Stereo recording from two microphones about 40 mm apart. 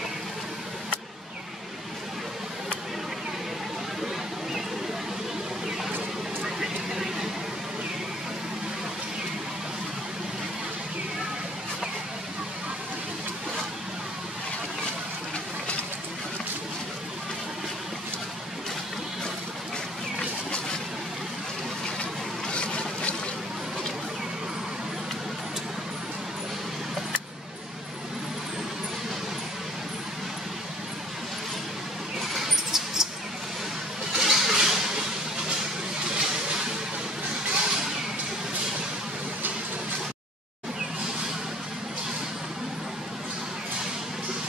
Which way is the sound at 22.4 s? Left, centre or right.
Left.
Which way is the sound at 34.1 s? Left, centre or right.
Centre.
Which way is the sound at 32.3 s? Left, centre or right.
Centre.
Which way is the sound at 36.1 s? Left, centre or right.
Centre.